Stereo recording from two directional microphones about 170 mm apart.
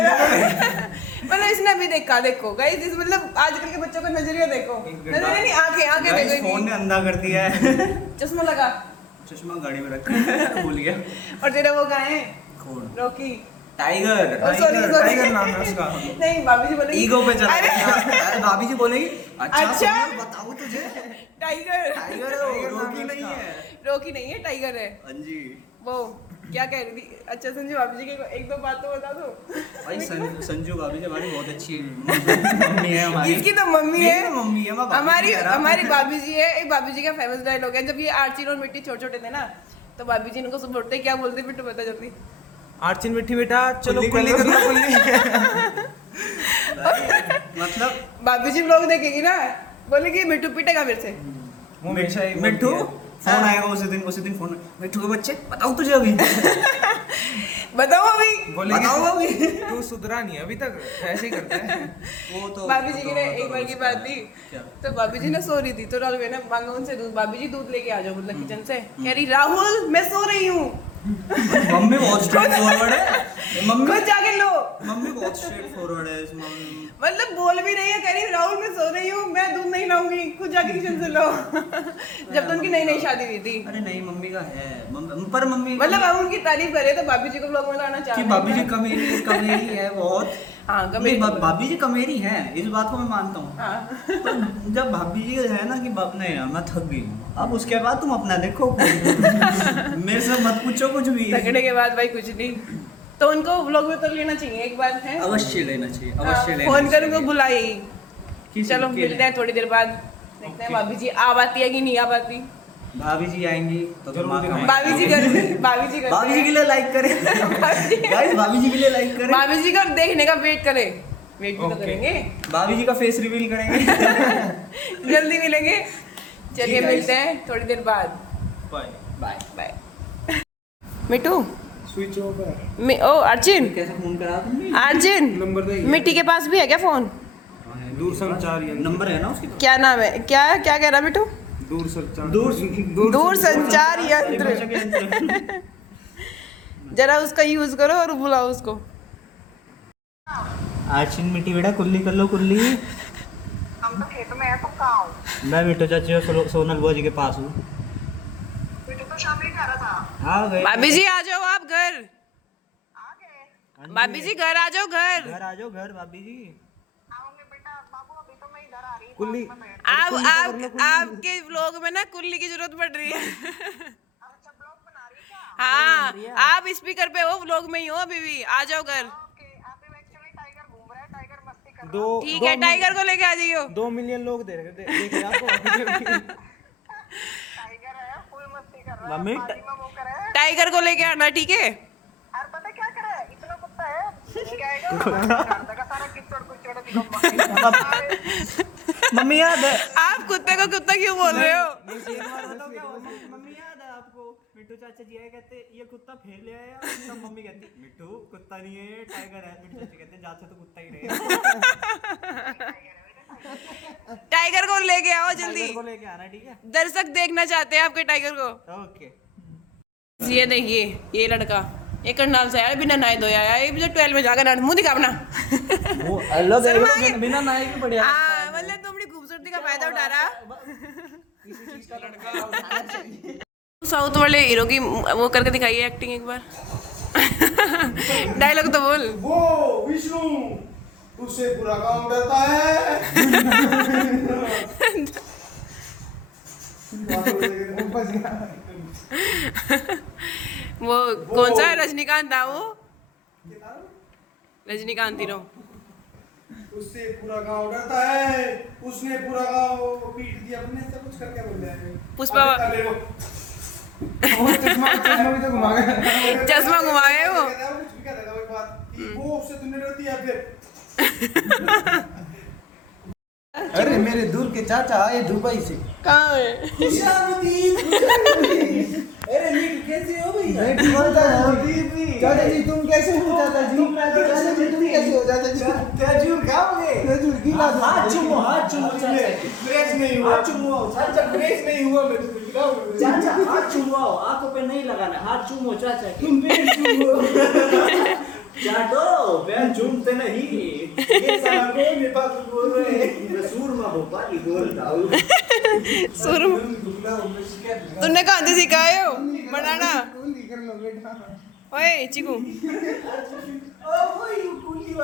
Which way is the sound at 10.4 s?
15° left (ahead or behind).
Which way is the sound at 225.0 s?
20° left (ahead or behind).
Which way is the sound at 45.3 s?
20° left (ahead or behind).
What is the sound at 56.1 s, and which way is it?
A woman's voice, 20° left (ahead or behind).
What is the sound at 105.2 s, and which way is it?
A woman's voice, 20° right (ahead or behind).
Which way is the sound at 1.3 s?
15° left (ahead or behind).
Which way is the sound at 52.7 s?
20° left (ahead or behind).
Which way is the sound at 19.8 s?
10° left (ahead or behind).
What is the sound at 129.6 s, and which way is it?
Speech, 15° left (ahead or behind).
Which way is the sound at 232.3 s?
10° left (ahead or behind).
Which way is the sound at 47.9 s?
20° left (ahead or behind).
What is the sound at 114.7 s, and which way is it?
Speech, 15° left (ahead or behind).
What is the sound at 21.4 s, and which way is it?
A woman's voice, 15° left (ahead or behind).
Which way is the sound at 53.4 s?
20° right (ahead or behind).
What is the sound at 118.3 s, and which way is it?
Speech, 10° right (ahead or behind).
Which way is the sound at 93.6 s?
5° left (ahead or behind).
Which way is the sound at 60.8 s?
15° left (ahead or behind).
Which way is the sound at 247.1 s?
5° left (ahead or behind).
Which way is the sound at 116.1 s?
15° right (ahead or behind).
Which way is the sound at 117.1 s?
15° left (ahead or behind).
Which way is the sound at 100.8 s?
20° right (ahead or behind).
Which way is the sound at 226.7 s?
20° left (ahead or behind).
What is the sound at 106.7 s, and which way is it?
A woman's voice, 5° left (ahead or behind).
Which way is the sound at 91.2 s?
25° right (ahead or behind).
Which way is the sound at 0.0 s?
10° left (ahead or behind).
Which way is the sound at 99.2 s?
10° left (ahead or behind).